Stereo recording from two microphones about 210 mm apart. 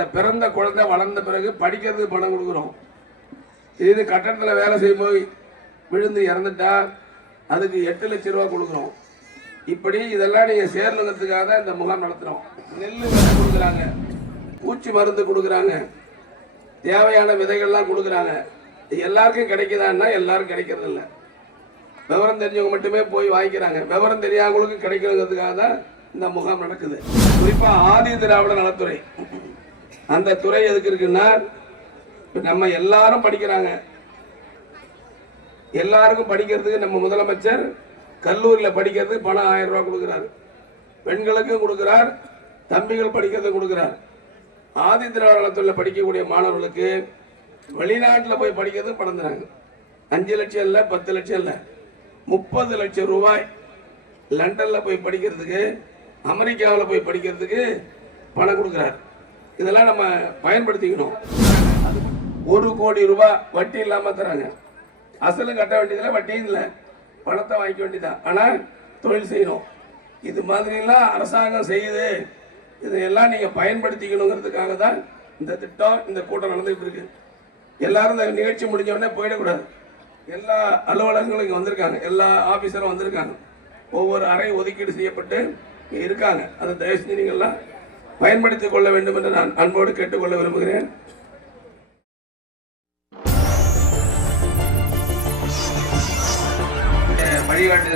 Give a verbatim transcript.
பிறந்த குழந்தை வளர்ந்த பிறகு படிக்கிறதுக்கு பணம் கொடுக்குறோம். இது கட்டடத்தில் வேலை செய்யும் போய் விழுந்து இறந்துட்டா அதுக்கு எட்டு லட்சம் ரூபா கொடுக்குறோம். இப்படி இதெல்லாம் நீங்கள் சேரணுங்கிறதுக்காக தான் இந்த முகாம் நடத்துகிறோம். நெல் விதை கொடுக்குறாங்க, பூச்சி மருந்து கொடுக்குறாங்க, தேவையான விதைகள்லாம் கொடுக்குறாங்க. எல்லாருக்கும் கிடைக்குதான்னா எல்லாரும் கிடைக்கிறது இல்லை. விவரம் தெரிஞ்சவங்க மட்டுமே போய் வாங்கிக்கிறாங்க. விவரம் தெரியாதவங்களுக்கு கிடைக்கணுங்கிறதுக்காக தான் இந்த முகாம் நடக்குது. குறிப்பாக ஆதி திராவிட நலத்துறை, அந்த துறை எதுக்கு இருக்குன்னா, நம்ம எல்லாரும் படிக்கிறாங்க. எல்லாருக்கும் படிக்கிறதுக்கு நம்ம முதலமைச்சர் கல்லூரியில் படிக்கிறதுக்கு பணம் ஆயிரம் ரூபாய் கொடுக்குறாரு. பெண்களுக்கும் கொடுக்குறார், தம்பிகள் படிக்கிறதுக்கு கொடுக்குறார். ஆதி திராவிட நலத்துறையில் படிக்கக்கூடிய மாணவர்களுக்கு வெளிநாட்டில் போய் படிக்கிறதுக்கு பணம் தராங்க. அஞ்சு லட்சம் இல்லை, பத்து லட்சம் இல்லை, முப்பது லட்சம் ரூபாய் லண்டனில் போய் படிக்கிறதுக்கு, அமெரிக்காவில் போய் படிக்கிறதுக்கு பணம் கொடுக்குறார். இதெல்லாம் நம்ம பயன்படுத்திக்கணும். ஒரு கோடி ரூபாய் வட்டி இல்லாமல் தராங்க. அசலும் கட்ட வேண்டியதில்லை, வட்டியும் இல்லை, பணத்தை வாங்கிக்க வேண்டியதான். ஆனால் தொழில் செய்யணும். இது மாதிரிலாம் அரசாங்கம் செய்யுது. இதையெல்லாம் நீங்கள் பயன்படுத்திக்கணுங்கிறதுக்காக தான் இந்த திட்டம், இந்த கூட்டம் நடந்துகிட்டு இருக்கு. எல்லாரும் இந்த நிகழ்ச்சி முடிஞ்ச உடனே போயிடக்கூடாது. எல்லா அலுவலகங்களும் இங்கே வந்திருக்காங்க, எல்லா ஆஃபீஸரும் வந்திருக்காங்க. ஒவ்வொரு அறை ஒதுக்கீடு செய்யப்பட்டு இங்கே இருக்காங்க. அதை தயவு செஞ்சு நீங்கள்லாம் பயன்படுத்திக் கொள்ள வேண்டும் என்று நான் அன்போடு கேட்டுக்கொள்ள விரும்புகிறேன். வழிகாட்டு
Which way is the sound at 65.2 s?
40° right (ahead or behind).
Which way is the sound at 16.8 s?
45° right (ahead or behind).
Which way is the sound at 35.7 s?
45° right (ahead or behind).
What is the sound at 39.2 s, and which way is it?
A man's voice, 45° right (ahead or behind).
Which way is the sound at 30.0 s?
45° right (ahead or behind).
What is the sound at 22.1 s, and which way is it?
A man's voice, 45° right (ahead or behind).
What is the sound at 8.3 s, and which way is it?
Speech, 50° right (ahead or behind).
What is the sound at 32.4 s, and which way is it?
A man's voice, 40° right (ahead or behind).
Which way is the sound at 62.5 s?
40° right (ahead or behind).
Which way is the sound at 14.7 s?
45° right (ahead or behind).